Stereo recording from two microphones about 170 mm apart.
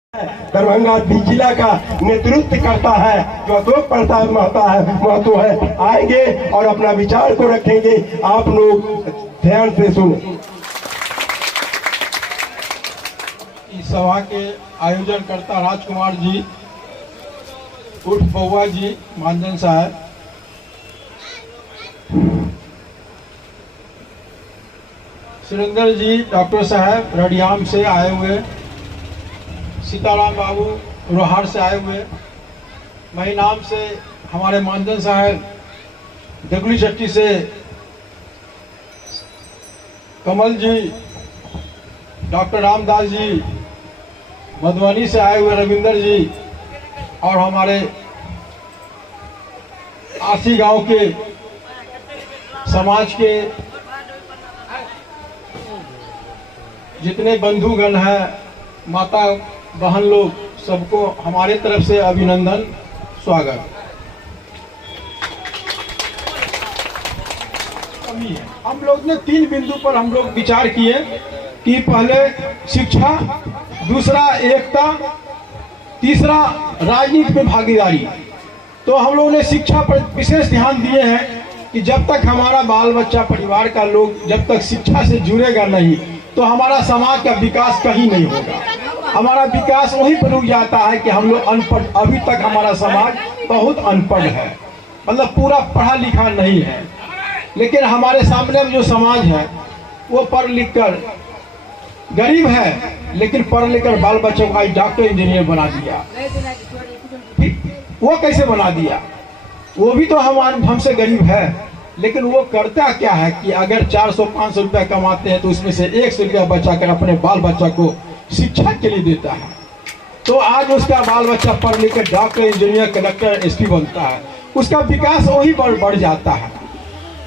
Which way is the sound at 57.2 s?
15° left (ahead or behind).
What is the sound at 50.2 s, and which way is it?
A man's voice, 15° left (ahead or behind).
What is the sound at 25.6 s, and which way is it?
Speech, 15° left (ahead or behind).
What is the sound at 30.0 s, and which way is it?
Speech, 20° left (ahead or behind).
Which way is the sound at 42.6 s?
20° left (ahead or behind).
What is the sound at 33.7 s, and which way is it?
A man's voice, 15° left (ahead or behind).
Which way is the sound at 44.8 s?
20° left (ahead or behind).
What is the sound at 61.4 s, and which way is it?
A man's voice, 20° left (ahead or behind).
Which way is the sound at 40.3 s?
20° left (ahead or behind).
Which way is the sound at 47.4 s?
20° left (ahead or behind).